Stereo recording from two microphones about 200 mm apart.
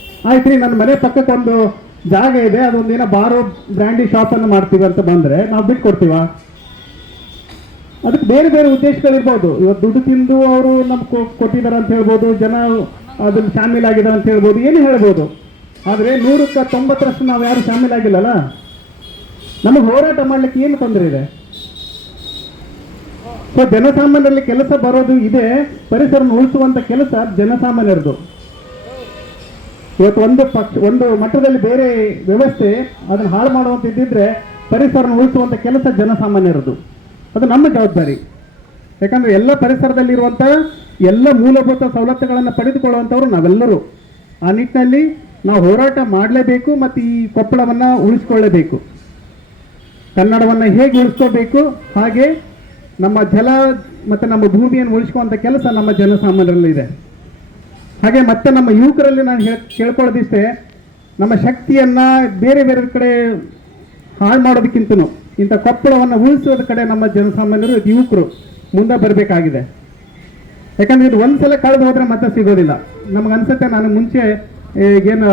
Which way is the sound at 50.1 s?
45° left (ahead or behind).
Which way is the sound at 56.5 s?
55° left (ahead or behind).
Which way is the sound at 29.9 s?
40° left (ahead or behind).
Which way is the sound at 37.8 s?
55° left (ahead or behind).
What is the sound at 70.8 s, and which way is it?
A man's voice, 50° left (ahead or behind).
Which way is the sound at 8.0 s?
35° left (ahead or behind).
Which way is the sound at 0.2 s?
35° left (ahead or behind).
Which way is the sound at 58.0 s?
55° left (ahead or behind).